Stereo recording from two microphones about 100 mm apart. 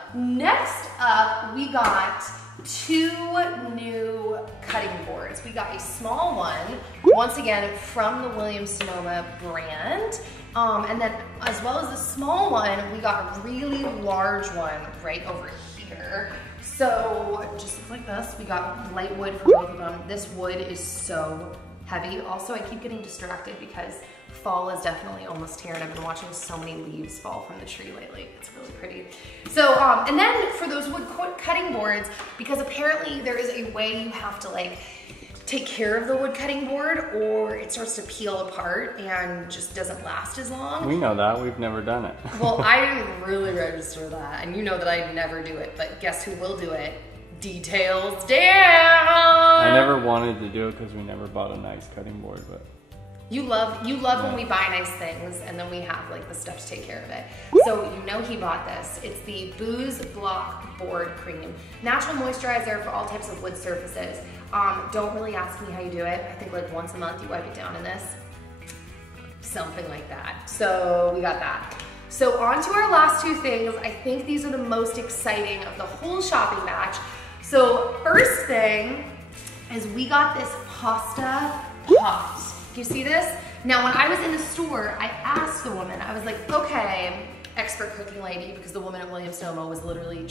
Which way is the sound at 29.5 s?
5° left (ahead or behind).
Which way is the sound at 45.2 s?
Centre (ahead or behind).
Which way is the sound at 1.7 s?
Centre (ahead or behind).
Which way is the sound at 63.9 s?
5° left (ahead or behind).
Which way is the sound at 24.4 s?
5° left (ahead or behind).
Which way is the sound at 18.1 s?
5° left (ahead or behind).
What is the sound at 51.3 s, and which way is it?
Speech, 40° right (ahead or behind).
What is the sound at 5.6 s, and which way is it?
A woman's voice, 5° left (ahead or behind).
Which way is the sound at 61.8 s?
5° left (ahead or behind).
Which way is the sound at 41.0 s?
10° right (ahead or behind).